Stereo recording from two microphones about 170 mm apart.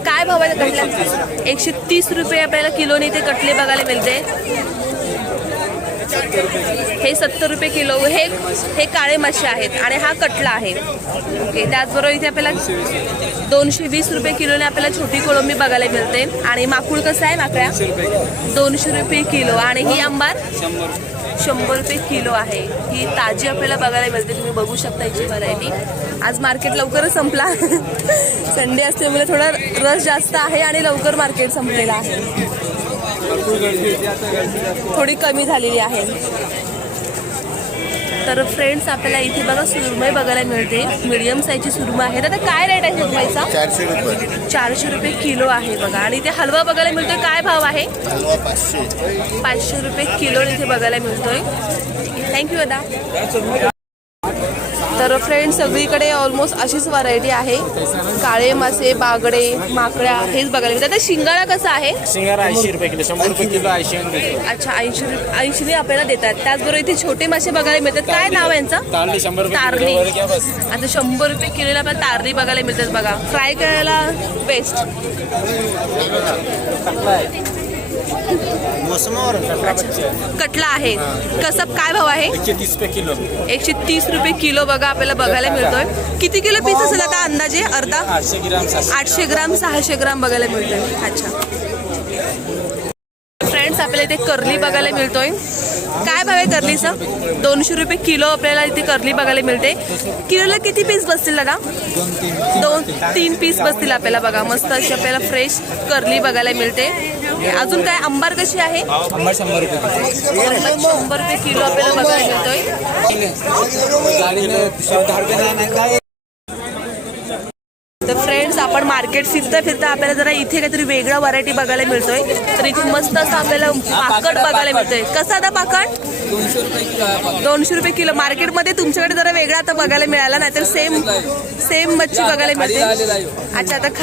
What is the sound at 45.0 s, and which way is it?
Speech, 5° left (ahead or behind).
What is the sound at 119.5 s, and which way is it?
Speech, 10° right (ahead or behind).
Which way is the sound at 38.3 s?
Centre (ahead or behind).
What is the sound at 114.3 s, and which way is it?
Speech, 35° right (ahead or behind).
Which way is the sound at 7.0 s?
Centre (ahead or behind).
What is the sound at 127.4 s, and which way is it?
Speech, 10° right (ahead or behind).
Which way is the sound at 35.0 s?
25° right (ahead or behind).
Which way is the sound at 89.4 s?
Centre (ahead or behind).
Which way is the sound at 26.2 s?
20° right (ahead or behind).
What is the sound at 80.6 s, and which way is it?
Speech, centre (ahead or behind).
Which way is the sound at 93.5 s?
5° right (ahead or behind).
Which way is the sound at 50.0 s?
Centre (ahead or behind).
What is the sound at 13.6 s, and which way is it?
Speech, centre (ahead or behind).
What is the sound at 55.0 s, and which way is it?
Speech, centre (ahead or behind).